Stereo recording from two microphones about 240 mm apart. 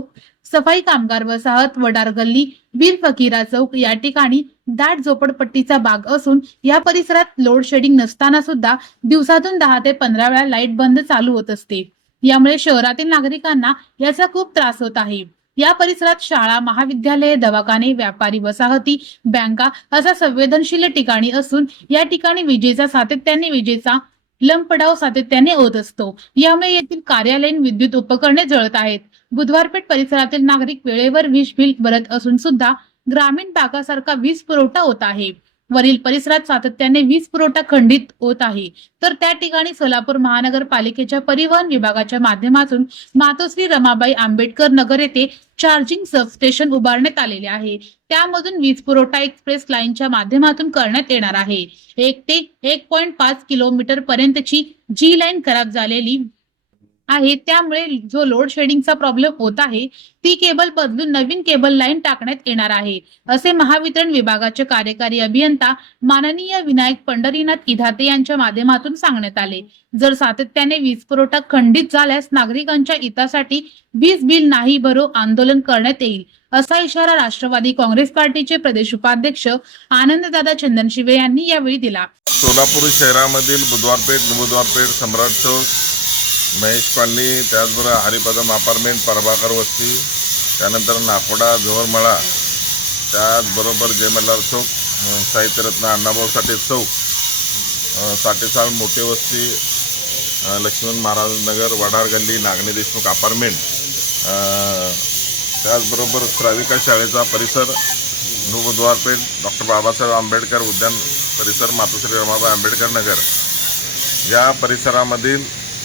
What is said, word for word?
सफाई कामगार वसाहत, वडार गल्ली, वीर फकीरा चौक या ठिकाणी दाट झोपडपट्टीचा भाग असून या परिसरात लोड शेडिंग नसताना सुद्धा दिवसातून दहा ते पंधरा वेळा लाईट बंद चालू होत असते। यामुळे शहरातील नागरिकांना याचा खूप त्रास होत आहे। या परिसरात शाळा, महाविद्यालये, दवाखाने, व्यापारी वसाहती, बँका अशा संवेदनशील ठिकाणी असून या ठिकाणी विजेचा सातत्याने विजेचा लंपडाव सातत्याने होत असतो। यामुळे येथील कार्यालयीन विद्युत उपकरणे जळत आहेत। बुधवारपेठ परिसरातील नागरिक वेळेवर वीज बिल भरत असून सुद्धा ग्रामीण भागासारखा वीज पुरवठा होत आहे। वरील परिसरात सातत्याने वीज पुरवठा खंडित होत आहे, तर त्या ठिकाणी सोलापूर महानगरपालिकेच्या परिवहन विभागाच्या माध्यमातून मातोश्री रमाबाई आंबेडकर नगर येथे चार्जिंग सबस्टेशन उभारण्यात आलेले आहे। त्यामधून वीज पुरवठा एक्सप्रेस लाईनच्या माध्यमातून करण्यात येणार आहे। एक ते एक पॉइंट पाच किलोमीटर पर्यंतची जी लाईन खराब झालेली आहे, त्यामुळे जो लोड शेडिंगचा प्रॉब्लेम होत आहे ती केबल बदलून नवीन केबल लाईन टाकण्यात येणार आहे, असे महावितरण विभागाचे कार्यकारी अभियंता माननीय विनायक पंढरीनाथ इधाते यांच्या माध्यमातून सांगण्यात आले। जर सातत्याने वीज पुरवठा खंडित झाल्यास नागरिकांच्या हितासाठी वीज बिल नाही भरो आंदोलन करण्यात येईल, असा इशारा राष्ट्रवादी काँग्रेस पार्टीचे प्रदेश उपाध्यक्ष आनंददादा चंदनशिवे यांनी यावेळी दिला। सोलापूर शहरामधील बुधवारपेठ बुधवारपेठ सम्राट चौक, महेश कॉलनी, त्याचबरोबर हरिपदम अपार्टमेंट, प्रभाकर वस्ती, त्यानंतर नाकोडा, जोहरमळा, त्याचबरोबर जयमल्हार चौक, साहित्यरत्न अण्णाभाऊ साठे चौक, साठेसाळ मोठे वस्ती, लक्ष्मण महाराज नगर, वडार गल्ली, नागणे देशमुख अपार्टमेंट, त्याचबरोबर श्राविका शाळेचा परिसर, बुधवारपेठ डॉक्टर बाबासाहेब आंबेडकर उद्यान परिसर, मातोश्री रमाबाई आंबेडकर नगर या परिसरामधील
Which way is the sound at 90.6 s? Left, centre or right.
Centre.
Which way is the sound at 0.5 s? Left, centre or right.
Centre.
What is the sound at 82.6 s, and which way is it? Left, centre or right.
Speech, centre.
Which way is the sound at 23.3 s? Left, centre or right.
Right.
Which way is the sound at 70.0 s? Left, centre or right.
Right.